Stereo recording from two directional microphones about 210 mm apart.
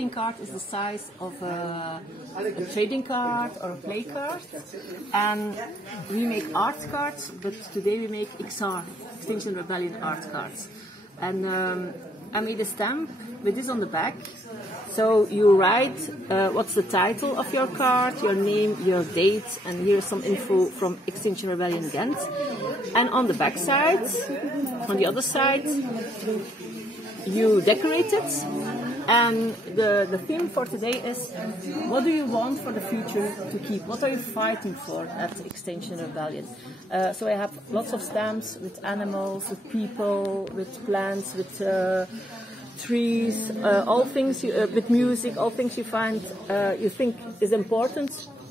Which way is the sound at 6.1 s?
15° left (ahead or behind).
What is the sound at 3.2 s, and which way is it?
Speech, 10° left (ahead or behind).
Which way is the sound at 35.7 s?
Centre (ahead or behind).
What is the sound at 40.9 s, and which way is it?
A woman's voice, 5° right (ahead or behind).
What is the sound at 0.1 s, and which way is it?
Speech, 25° left (ahead or behind).